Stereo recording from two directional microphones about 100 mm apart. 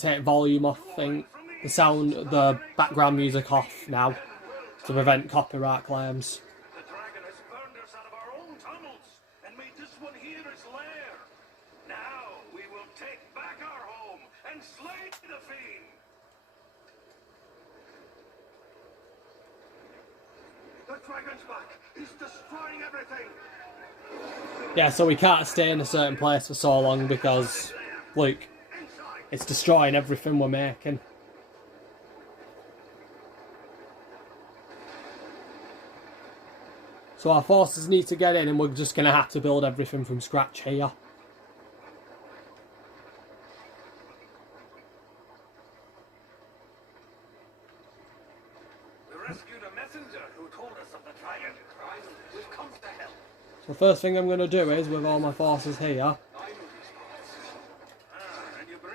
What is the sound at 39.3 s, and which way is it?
A man's voice, 75° left (ahead or behind).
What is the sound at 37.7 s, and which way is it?
Speech, 45° left (ahead or behind).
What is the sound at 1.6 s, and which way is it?
A man's voice, 80° left.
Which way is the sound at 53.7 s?
90° left.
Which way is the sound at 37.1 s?
90° left.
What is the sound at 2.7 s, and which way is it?
A man's voice, 50° left (ahead or behind).